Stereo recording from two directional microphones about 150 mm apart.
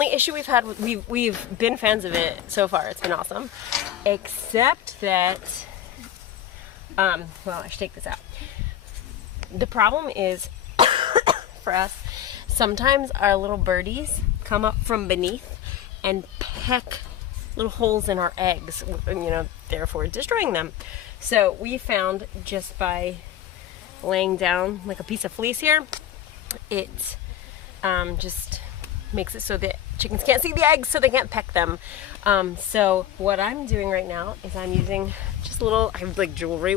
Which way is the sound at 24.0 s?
Centre (ahead or behind).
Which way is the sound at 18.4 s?
20° right (ahead or behind).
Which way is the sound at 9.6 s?
20° right (ahead or behind).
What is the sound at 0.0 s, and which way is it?
Speech, 15° right (ahead or behind).